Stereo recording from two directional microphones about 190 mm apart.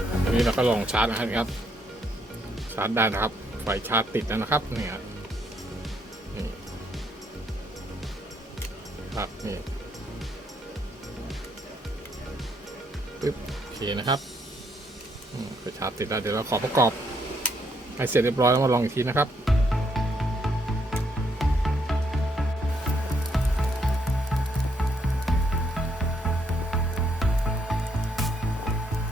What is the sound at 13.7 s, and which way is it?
Speech, 25° right (ahead or behind).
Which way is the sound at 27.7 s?
Centre (ahead or behind).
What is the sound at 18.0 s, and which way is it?
Speech, 10° right (ahead or behind).